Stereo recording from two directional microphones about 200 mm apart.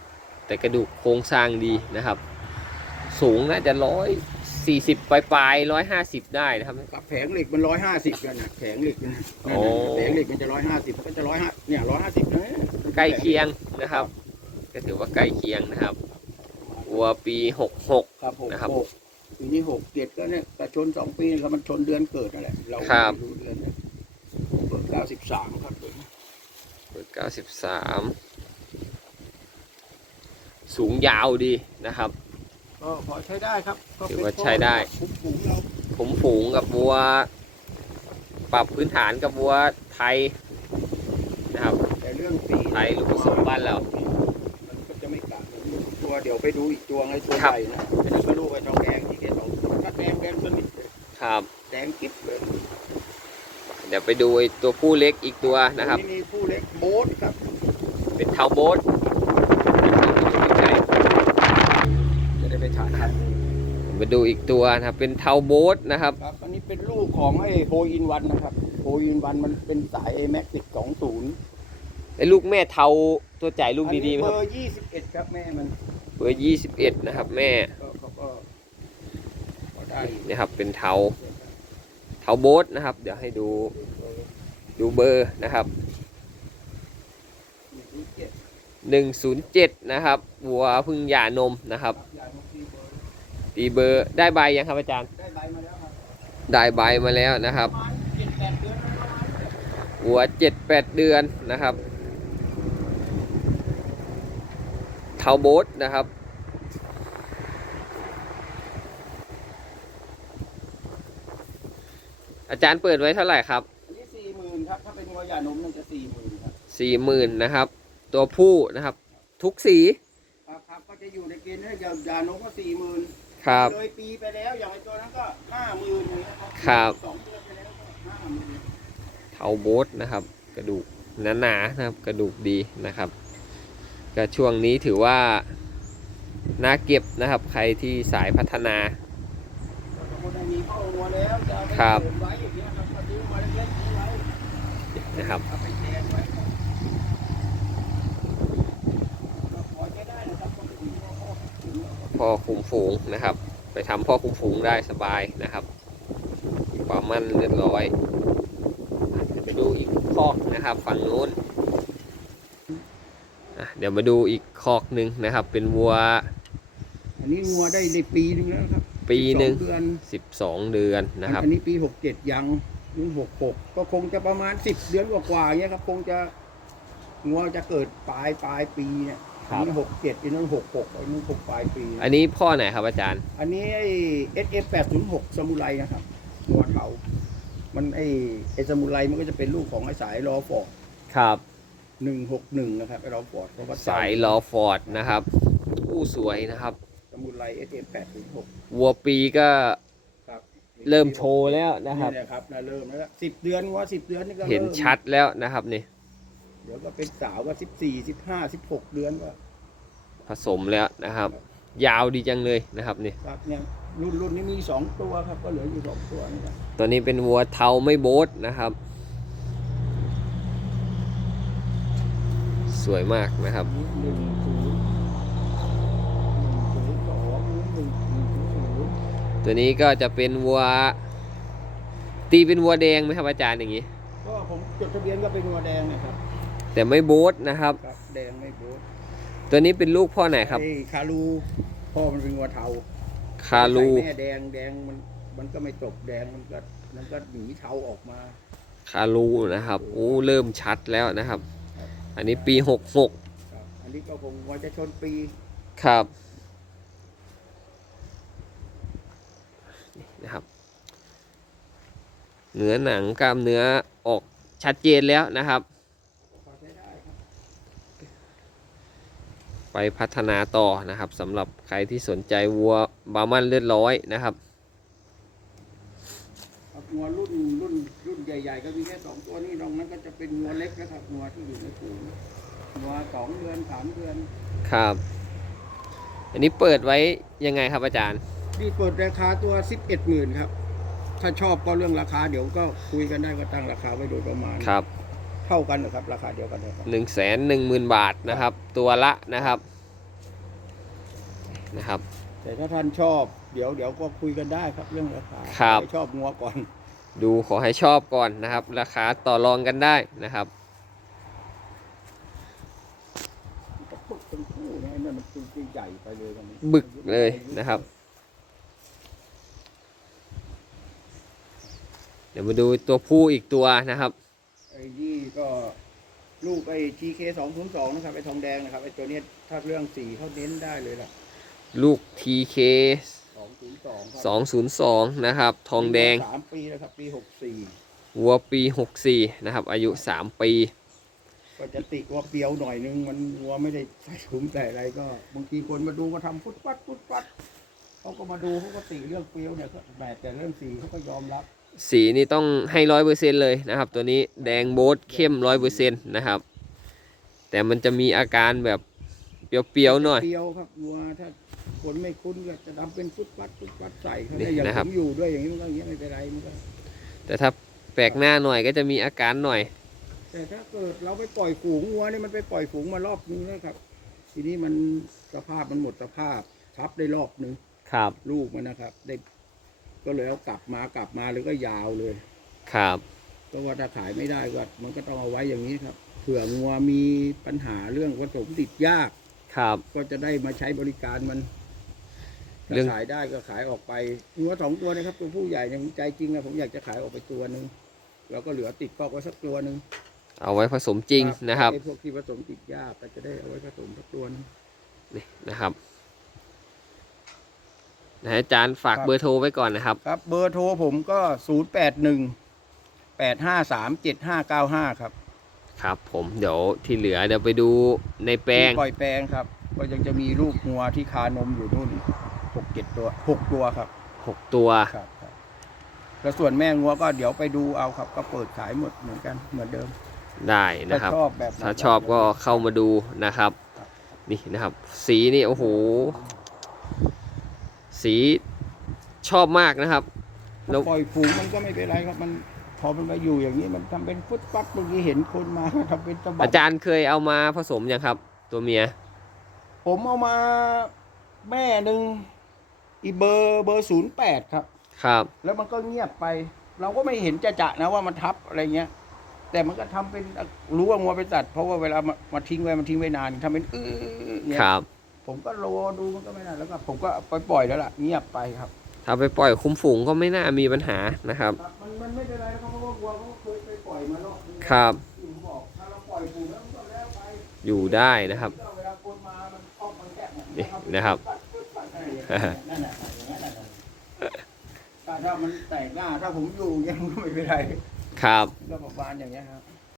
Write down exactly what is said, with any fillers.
แต่กระดูกโครงสร้างดีนะครับสูงน่าจะร้อยสี่สิบปลายปลายร้อยห้าสิบได้นะครับกับแผงเหล็กมันร้อยห้าสิบกันนะแผงเหล็กนะแผงเหล็กมันจะร้อยห้าสิบก็จะร้อยห้าเนี่ยร้อยห้าสิบนะใกล้เคียงนะครับก็ถือว่าใกล้เคียงนะครับวัวปีหกหกนะครับปีนี้หกเจ็ดก็เนี่ยแต่ชนสองปีครับมันชนเดือนเกิดนั่นแหละเราดูเดือนเนี่ยเปิดเก้าสิบสามครับเปิดเก้าสิบสามสูงยาวดีนะครับก็พอใช้ได้ครับถือว่าใช้ได้ผมฝูงกับวัวปรับพื้นฐานกับวัวไทยนะครับแต่เรื่องสีไทยลูกผสมบ้านเรามันก็จะไม่กัดตัวเดี๋ยวไปดูอีกตัวไงตัวใหญ่นะอันนี้ก็ลูกไอ้ทองแดงที่แกสองถ้าแดงแดงสนิทครับแดงกิ๊บเลยเดี๋ยวไปดูไอ้ตัวผู้เล็กอีกตัวนะครับนี่ผู้เล็กโบ๊ทครับเป็นเท้าโบ๊ทไปถ่ายครับมาดูอีกตัวนะครับเป็นเทาโบ๊ทนะครับครับอันนี้เป็นลูกของไอ้โฮอินวันนะครับโฮอินวันมันเป็นสาย เอ แม็กซ์ สองสิบไอ้ลูกแม่เทาตัวจ่ายลูกดีๆครับเบอร์ยี่สิบเอ็ดครับแม่มันเบอร์ยี่สิบเอ็ดนะครับแม่ก็ก็ได้นะครับเป็นเทาเทาโบ๊ทนะครับเดี๋ยวให้ดูดูเบอร์นะครับหนึ่งศูนย์เจ็ดนะครับวัวพึ่งหย่านมนะครับตีเบอร์ได้ใบยังครับอาจารย์ได้ใบมาแล้วครับได้ใบมาแล้วนะครับวัวเจ็ดแปดเดือนนะครับเทาโบ๊ทนะครับอาจารย์เปิดไว้เท่าไหร่ครับอันนี้สี่หมื่นครับถ้าเป็นวัวหย่านมมันจะสี่หมื่นครับสี่หมื่นนะครับตัวผู้นะครับทุกสีครับก็จะอยู่ในเกณฑ์นี้ยายานกก็สี่หมื่นครับเลยปีไปแล้วอย่างไอตัวนั้นก็ห้าหมื่นครับสองเดือนไปแล้วก็ห้าหมื่นเทาโบ๊ทนะครับกระดูกหนาๆนะครับกระดูกดีนะครับก็ช่วงนี้ถือว่าน่าเก็บนะครับใครที่สายพัฒนาครับนะครับพ่อคุมฝูงนะครับไปทำพ่อคุมฝูงได้สบายนะครับความมั่นเรียบร้อยไปดูอีกคอกนะครับฝั่งนู้นเดี๋ยวมาดูอีกคอกหนึ่งนะครับเป็นวัวอันนี้วัวได้ในปีนึงแล้วครับปีหนึ่งสิบสองเดือนนะครับอันนี้ปีหกเจ็ดยังนี่หกหกก็คงจะประมาณสิบเดือนกว่าๆเงี้ยครับคงจะงัวจะเกิดปลายปลายปีเนี่ยอันนี้หกเจ็ดอันนั้นหกหกอันนี้หกปลายปีอันนี้พ่อไหนครับอาจารย์อันนี้ไอ้ เอส เอฟ แปดศูนย์หก สมุไรนะครับงัวเขามันไอ้ไอ้สมุไรมันก็จะเป็นลูกของไอ้สายล้อฟอร์ดครับหนึ่งหกหนึ่งนะครับไอ้ล้อฟอร์ดสายล้อฟอร์ดนะครับผู้สวยนะครับสมุไร เอส เอฟ แปดศูนย์หกวัวปีก็เริ่มโชว์แล้วนะครับนี่ครับเริ่มแล้วสิบเดือนว่าสิบเดือนนี่ก็เห็นชัดแล้วนะครับนี่เดี๋ยวก็เป็นสาวก็สิบสี่สิบห้าสิบหกเดือนก็ผสมแล้วนะครับยาวดีจังเลยนะครับนี่ครับเนี่ยรุ่นรุ่นนี้มีสองตัวครับก็เหลืออยู่สองตัวนี่ครับตัวนี้เป็นวัวเทาไม่โบ๊ทนะครับสวยมากนะครับหนึ่งศูนย์หนึ่งศูนย์สองหนึ่งหนึ่งศูนย์ตัวนี้ก็จะเป็นวัวตีเป็นวัวแดงไหมครับอาจารย์อย่างนี้ก็ผมจดทะเบียนก็เป็นวัวแดงนะครับแต่ไม่โบ๊ทนะครับแดงไม่โบ๊ทตัวนี้เป็นลูกพ่อไหนครับคารูพ่อมันเป็นวัวเทาคารูแม่แดงแดงมันมันก็ไม่จบแดงมันก็มันก็หนีเทาออกมาคารูนะครับโอ้เริ่มชัดแล้วนะครับอันนี้ปีหกหกอันนี้ก็คงว่าจะชนปีครับนะครับ เนื้อหนังกล้ามเนื้อออกชัดเจนแล้วนะครับไปพัฒนาต่อนะครับสำหรับใครที่สนใจวัวบาร์มันเลือดร้อยนะครับงัวรุ่นรุ่นรุ่นใหญ่ๆก็มีแค่สองตัวนี้ตรงนั้นก็จะเป็นงัวเล็กนะครับงัวที่อยู่ในฝูงงัวสองเดือนสามเดือนครับอันนี้เปิดไว้ยังไงครับอาจารย์นี่เปิดราคาตัวสิบเอ็ดหมื่นครับถ้าชอบก็เรื่องราคาเดี๋ยวก็คุยกันได้ก็ตั้งราคาไว้โดยประมาณครับเท่ากันนะครับราคาเดียวกันนะครับหนึ่งแสนหนึ่งหมื่นบาทนะครับตัวละนะครับนะครับแต่ถ้าท่านชอบเดี๋ยวเดี๋ยวก็คุยกันได้ครับเรื่องราคาครับชอบงัวก่อนดูขอให้ชอบก่อนนะครับราคาต่อรองกันได้นะครับบึกเลยนะครับเดี๋ยวมาดูตัวผู้อีกตัวนะครับไอ้นี่ก็ลูกไอ้ จี เค สองศูนย์สองนะครับไอ้ทองแดงนะครับไอ้ตัวนี้ถ้าเรื่องสีเขาเน้นได้เลยล่ะลูก ที เค สองศูนย์สองสองศูนย์สองนะครับทองแดงสามปีนะครับปีหกสี่วัวปีหกสี่นะครับอายุสามปีก็จะติว่าเปรี้ยวหน่อยนึงมันวัวไม่ได้ใส่ถุงแต่อะไรก็บางทีคนมาดูก็ทำฟุดฟัดฟุดฟัดเขาก็มาดูเขาก็ติเรื่องเปรี้ยวเนี่ยก็แต่แต่เรื่องสีเขาก็ยอมรับสีนี่ต้องให้ร้อยเปอร์เซ็นต์เลยนะครับตัวนี้แดงโบ๊ทเข้มร้อยเปอร์เซ็นต์นะครับแต่มันจะมีอาการแบบเปรี้ยวๆหน่อยเปรี้ยวครับวัวถ้าคนไม่คุ้นก็จะทำเป็นฟุดฟัดฟุดฟัดใส่เขาได้อย่างผมอยู่ด้วยอย่างนี้มันก็อย่างนี้ไม่เป็นไรมันก็แต่ถ้าแปลกหน้าหน่อยก็จะมีอาการหน่อยแต่ถ้าเกิดเราไปปล่อยฝูงวัวนี่มันไปปล่อยฝูงมารอบนึงแล้วครับทีนี้มันสภาพมันหมดสภาพทับได้รอบนึงครับลูกมันนะครับได้ก็เลยเอากลับมากลับมาเลยก็ยาวเลยครับเพราะว่าถ้าขายไม่ได้ก็มันก็ต้องเอาไว้อย่างนี้ครับเผื่องัวมีปัญหาเรื่องผสมติดยากครับก็จะได้มาใช้บริการมันถ้าขายได้ก็ขายออกไปงัวสองตัวนะครับตัวผู้ใหญ่เนี่ยใจจริงนะผมอยากจะขายออกไปตัวนึงแล้วก็เหลือติดกอกไว้สักตัวนึงเอาไว้ผสมจริงนะครับไอ้พวกที่ผสมติดยากก็จะได้เอาไว้ผสมสักตัวนึงนี่นะครับอาจารย์ฝากเบอร์โทรไว้ก่อนนะครับครับเบอร์โทรผมก็ศูนย์แปดหนึ่งแปดห้าสามเจ็ดห้าเก้าห้าครับครับผมเดี๋ยวที่เหลือเดี๋ยวไปดูในแปลงปล่อยแปลงครับก็ยังจะมีลูกงัวที่คานมอยู่นู่นหกเจ็ดตัวหกตัวครับหกตัวครับแล้วส่วนแม่งัวก็เดี๋ยวไปดูเอาครับก็เปิดขายหมดเหมือนกันเหมือนเดิมได้นะครับถ้าชอบแบบถ้าชอบก็เข้ามาดูนะครับนี่นะครับสีนี่โอ้โหสีชอบมากนะครับแล้วปล่อยฝูงมันก็ไม่เป็นไรครับมันพอมันมาอยู่อย่างนี้มันทำเป็นฟุตฟัดเมื่อกี้เห็นคนมาทำเป็นตะบัดอาจารย์เคยเอามาผสมยังครับตัวเมียผมเอามาแม่หนึ่งอีเบอร์เบอร์ศูนย์แปดครับครับแล้วมันก็เงียบไปเราก็ไม่เห็นจะจะนะว่ามันทับอะไรเงี้ยแต่มันก็ทำเป็นรู้ว่างัวไปตัดเพราะว่าเวลามาทิ้งไว้มันทิ้งไว้นานทำเป็นอื้อเนี่ยครับผมก็รอดูมันก็ไม่นานแล้วก็ผมก็ไปปล่อยแล้วล่ะเงียบไปครับถ้าไปปล่อยคุ้มฝูงก็ไม่น่ามีปัญหานะครับมันมันไม่เป็นไรเพราะว่าวัวเขาเคยไปปล่อยมาแล้วครับถ้าเราปล่อยฝูงแล้วก็แล้วไปอยู่ได้นะครับเวลาคนมามันครอบมันแกะนี่นะครับนั่นแหละอย่างนั้นแหละถ้ามันแตกหน้าถ้าผมอยู่ยังไม่เป็นไรครับก็ประมาณอย่างเงี้ยครับ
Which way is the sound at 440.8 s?
45° left (ahead or behind).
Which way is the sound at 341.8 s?
40° right (ahead or behind).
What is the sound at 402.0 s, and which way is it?
Speech, 60° right (ahead or behind).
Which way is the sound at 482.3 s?
5° right (ahead or behind).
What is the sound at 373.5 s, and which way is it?
Speech, 55° right (ahead or behind).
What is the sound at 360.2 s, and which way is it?
Speech, 55° right (ahead or behind).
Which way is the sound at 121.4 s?
55° left (ahead or behind).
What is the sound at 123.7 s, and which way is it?
Speech, 40° left (ahead or behind).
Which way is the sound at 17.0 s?
5° right (ahead or behind).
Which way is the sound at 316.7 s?
5° right (ahead or behind).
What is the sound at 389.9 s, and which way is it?
Speech, 55° right (ahead or behind).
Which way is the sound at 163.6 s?
Centre (ahead or behind).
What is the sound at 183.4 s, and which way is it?
Speech, 45° right (ahead or behind).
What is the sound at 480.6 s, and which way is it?
Speech, 5° right (ahead or behind).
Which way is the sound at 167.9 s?
60° right (ahead or behind).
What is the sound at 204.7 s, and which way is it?
Speech, 5° right (ahead or behind).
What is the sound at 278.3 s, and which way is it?
Speech, 55° right (ahead or behind).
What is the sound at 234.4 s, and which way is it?
Speech, 35° right (ahead or behind).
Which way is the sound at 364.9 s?
50° right (ahead or behind).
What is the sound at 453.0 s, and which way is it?
Speech, 45° left (ahead or behind).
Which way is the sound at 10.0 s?
50° left (ahead or behind).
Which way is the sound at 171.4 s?
60° right (ahead or behind).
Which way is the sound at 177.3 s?
45° right (ahead or behind).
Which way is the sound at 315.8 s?
25° right (ahead or behind).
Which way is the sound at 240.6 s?
40° right (ahead or behind).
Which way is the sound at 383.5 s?
55° right (ahead or behind).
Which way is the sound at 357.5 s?
Centre (ahead or behind).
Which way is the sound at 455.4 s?
30° left (ahead or behind).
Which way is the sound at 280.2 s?
55° right (ahead or behind).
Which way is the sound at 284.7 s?
5° right (ahead or behind).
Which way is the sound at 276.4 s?
15° left (ahead or behind).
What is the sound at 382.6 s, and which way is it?
Speech, centre (ahead or behind).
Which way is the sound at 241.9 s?
55° right (ahead or behind).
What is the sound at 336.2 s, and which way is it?
Speech, 40° right (ahead or behind).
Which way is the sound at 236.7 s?
5° right (ahead or behind).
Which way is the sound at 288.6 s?
60° right (ahead or behind).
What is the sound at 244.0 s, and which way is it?
Speech, 50° right (ahead or behind).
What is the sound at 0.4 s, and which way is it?
Speech, 5° right (ahead or behind).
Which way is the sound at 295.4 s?
40° right (ahead or behind).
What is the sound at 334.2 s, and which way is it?
Speech, centre (ahead or behind).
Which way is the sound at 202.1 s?
45° right (ahead or behind).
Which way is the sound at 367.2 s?
Centre (ahead or behind).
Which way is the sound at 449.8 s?
25° left (ahead or behind).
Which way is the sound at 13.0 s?
5° right (ahead or behind).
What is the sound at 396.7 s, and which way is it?
Speech, 55° right (ahead or behind).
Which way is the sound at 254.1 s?
45° right (ahead or behind).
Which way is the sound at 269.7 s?
5° right (ahead or behind).